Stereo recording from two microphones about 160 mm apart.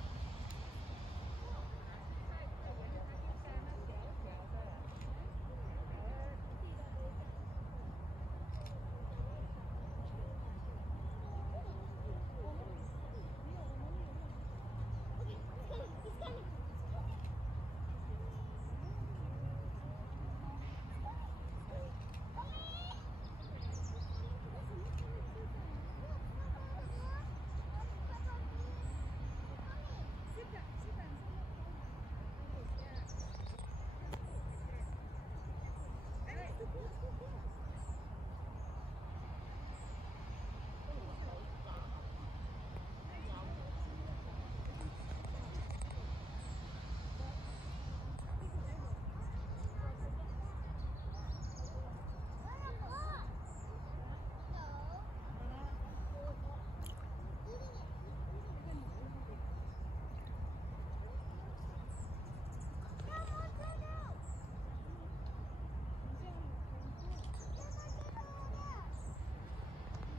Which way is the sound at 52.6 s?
15° right (ahead or behind).